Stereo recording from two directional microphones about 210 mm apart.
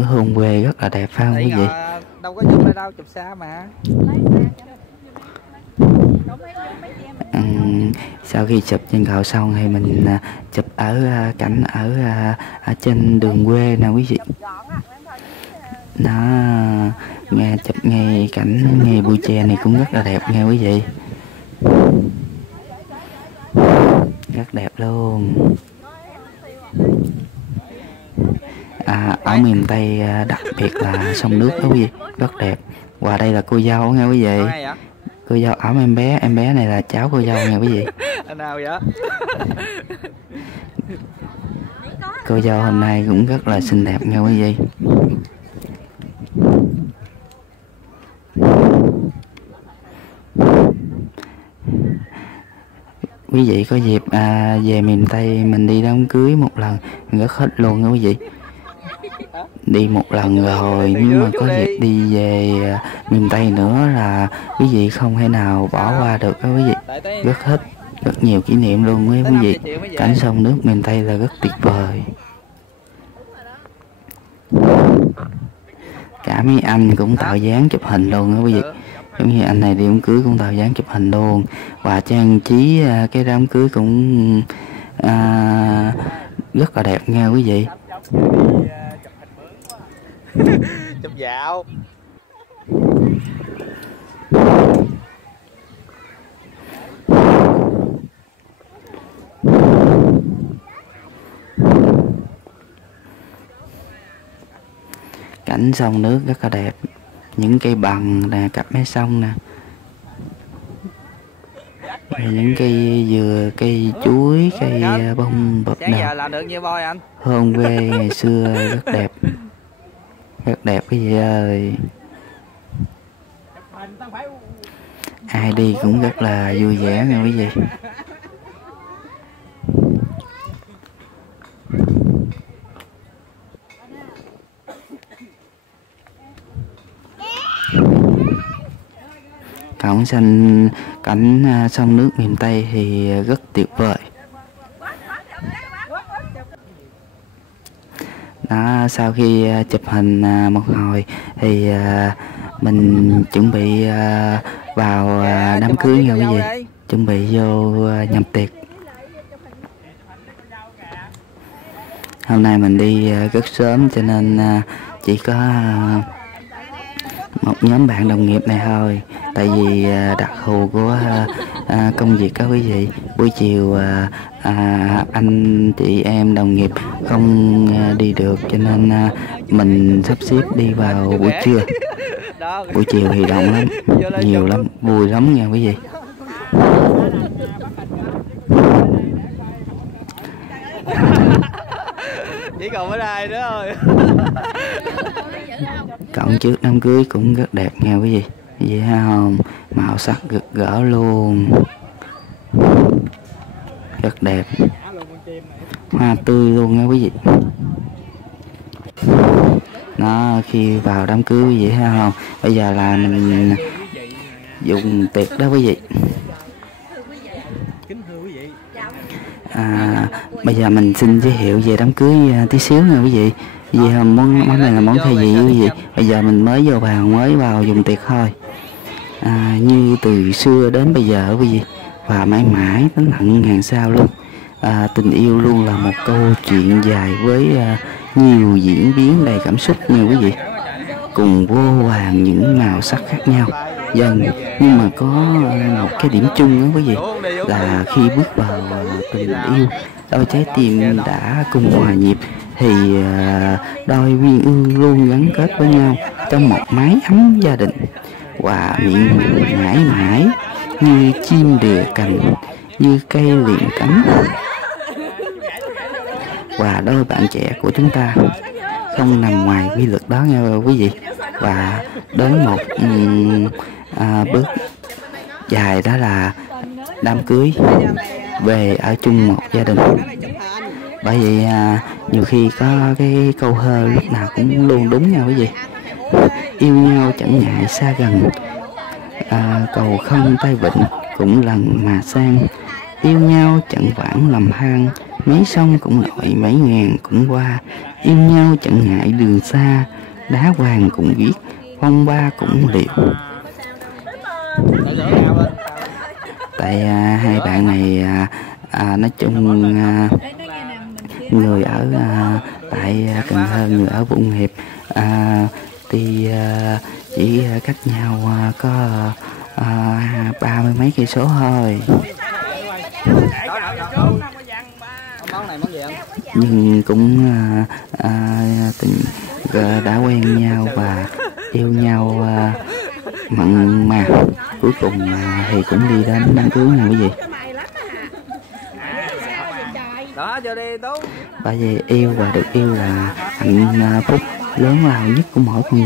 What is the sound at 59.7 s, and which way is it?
Speech, 45° left (ahead or behind).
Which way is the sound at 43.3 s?
40° left (ahead or behind).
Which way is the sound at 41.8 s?
10° left (ahead or behind).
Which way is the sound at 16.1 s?
45° left (ahead or behind).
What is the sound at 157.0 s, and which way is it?
Speech, 45° left (ahead or behind).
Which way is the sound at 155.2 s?
15° left (ahead or behind).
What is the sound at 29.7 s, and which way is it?
Speech, 45° left (ahead or behind).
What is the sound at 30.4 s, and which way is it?
Speech, centre (ahead or behind).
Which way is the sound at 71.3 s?
15° left (ahead or behind).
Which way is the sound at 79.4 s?
45° left (ahead or behind).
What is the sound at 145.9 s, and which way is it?
Hubbub, 10° left (ahead or behind).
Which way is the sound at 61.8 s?
45° left (ahead or behind).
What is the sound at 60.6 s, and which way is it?
Speech, 10° left (ahead or behind).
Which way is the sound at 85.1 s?
45° left (ahead or behind).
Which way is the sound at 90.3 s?
10° left (ahead or behind).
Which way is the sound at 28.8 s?
45° left (ahead or behind).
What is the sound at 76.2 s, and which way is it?
Speech, 45° left (ahead or behind).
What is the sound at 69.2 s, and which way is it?
Speech, 15° left (ahead or behind).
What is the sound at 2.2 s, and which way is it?
Speech, 15° left (ahead or behind).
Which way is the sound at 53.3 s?
45° left (ahead or behind).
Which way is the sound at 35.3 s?
45° left (ahead or behind).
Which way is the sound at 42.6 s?
10° left (ahead or behind).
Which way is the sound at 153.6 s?
45° left (ahead or behind).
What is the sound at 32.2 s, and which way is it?
Speech, 50° left (ahead or behind).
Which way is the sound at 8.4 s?
45° left (ahead or behind).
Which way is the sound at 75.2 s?
Centre (ahead or behind).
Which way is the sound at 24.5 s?
45° left (ahead or behind).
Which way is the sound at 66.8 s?
25° left (ahead or behind).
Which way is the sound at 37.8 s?
5° right (ahead or behind).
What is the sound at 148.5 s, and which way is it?
Speech, 45° left (ahead or behind).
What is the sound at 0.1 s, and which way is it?
Speech, 45° left (ahead or behind).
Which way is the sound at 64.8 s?
45° left (ahead or behind).